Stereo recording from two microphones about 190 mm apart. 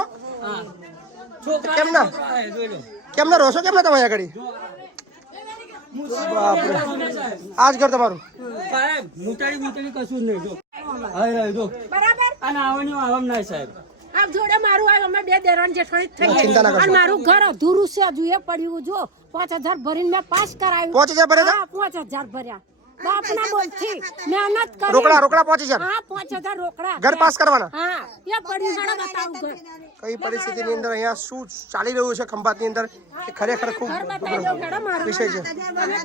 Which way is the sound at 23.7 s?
40° right (ahead or behind).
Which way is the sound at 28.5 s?
20° left (ahead or behind).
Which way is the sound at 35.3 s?
65° right (ahead or behind).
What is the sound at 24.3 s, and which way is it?
Speech, 5° right (ahead or behind).